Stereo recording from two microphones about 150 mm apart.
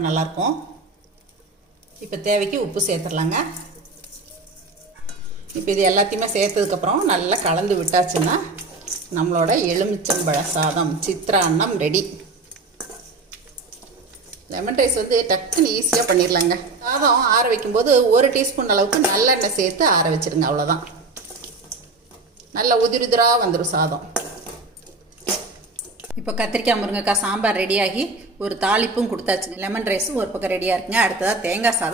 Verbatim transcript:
நல்லாயிருக்கும். இப்போ தேவைக்கு உப்பு சேர்த்துடலாங்க. இப்போ இது எல்லாத்தையுமே சேர்த்ததுக்கப்புறம் நல்லா கலந்து விட்டாச்சுன்னா நம்மளோட எலுமிச்சம்பழ சாதம் சித்ரான்னம் ரெடி. லெமன் ரைஸ் வந்து டக்குன்னு ஈஸியாக பண்ணிடலாங்க. சாதம் ஆற வைக்கும்போது ஒரு டீஸ்பூன் அளவுக்கு நல்லெண்ணெய் சேர்த்து ஆற வச்சுருங்க. அவ்வளோதான். நல்லா உதிரி உதிராக வந்துடும் சாதம். இப்போ கத்திரிக்காய் முருங்கைக்காய் சாம்பார் ரெடியாகி ஒரு தாளிப்பும் கொடுத்தாச்சு. லெமன் ரைஸும் ஒரு பக்கம் ரெடியாக இருக்குங்க. அடுத்ததாக தேங்காய் சாதம்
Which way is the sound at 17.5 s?
55° right (ahead or behind).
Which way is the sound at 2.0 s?
55° right (ahead or behind).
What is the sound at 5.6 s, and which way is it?
A woman's voice, 60° right (ahead or behind).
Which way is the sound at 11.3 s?
55° right (ahead or behind).